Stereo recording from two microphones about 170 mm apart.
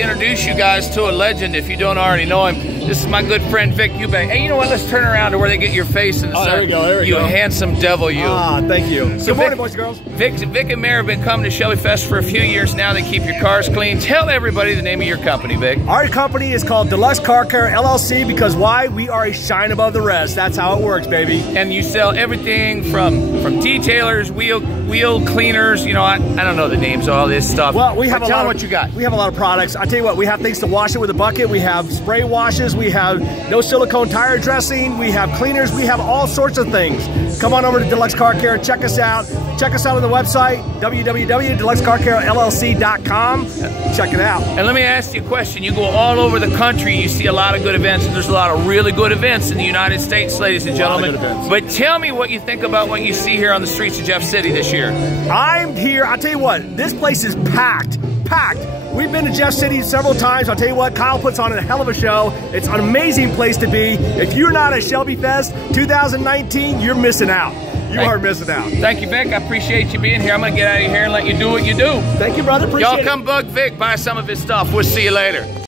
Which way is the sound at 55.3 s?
15° left (ahead or behind).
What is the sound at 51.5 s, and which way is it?
Speech, 10° right (ahead or behind).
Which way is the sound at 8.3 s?
20° left (ahead or behind).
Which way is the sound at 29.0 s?
25° left (ahead or behind).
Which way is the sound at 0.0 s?
5° left (ahead or behind).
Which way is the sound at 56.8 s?
20° left (ahead or behind).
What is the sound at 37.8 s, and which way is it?
Speech, 20° left (ahead or behind).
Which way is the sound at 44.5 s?
15° right (ahead or behind).